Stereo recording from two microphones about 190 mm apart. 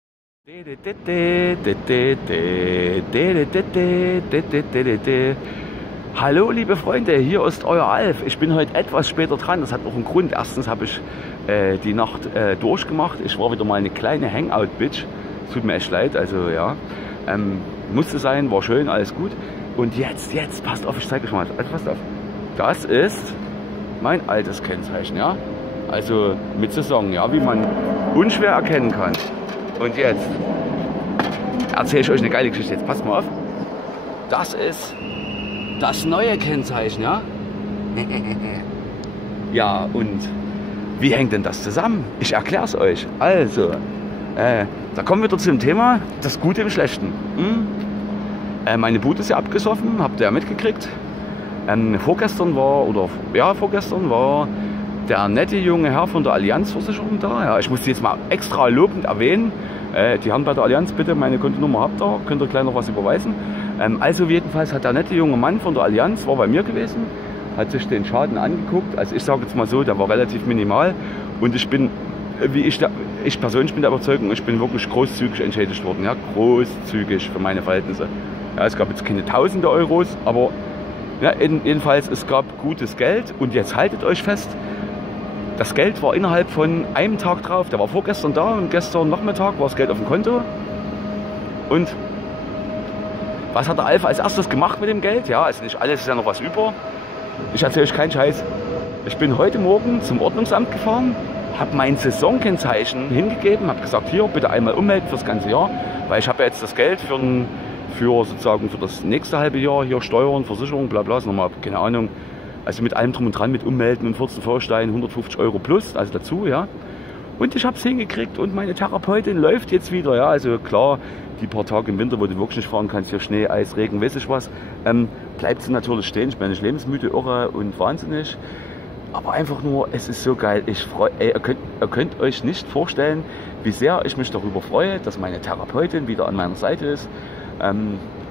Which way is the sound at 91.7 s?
5° left (ahead or behind).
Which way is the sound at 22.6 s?
10° left (ahead or behind).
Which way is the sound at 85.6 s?
5° left (ahead or behind).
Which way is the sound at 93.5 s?
10° left (ahead or behind).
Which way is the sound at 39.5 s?
10° left (ahead or behind).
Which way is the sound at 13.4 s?
25° left (ahead or behind).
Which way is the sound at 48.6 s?
5° left (ahead or behind).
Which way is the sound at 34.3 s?
25° left (ahead or behind).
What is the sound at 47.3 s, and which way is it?
Speech, 10° right (ahead or behind).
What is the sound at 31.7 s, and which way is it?
Speech, centre (ahead or behind).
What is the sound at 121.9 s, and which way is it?
Speech, 10° left (ahead or behind).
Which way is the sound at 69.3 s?
5° left (ahead or behind).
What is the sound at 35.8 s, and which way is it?
Speech, 25° left (ahead or behind).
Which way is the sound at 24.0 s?
10° left (ahead or behind).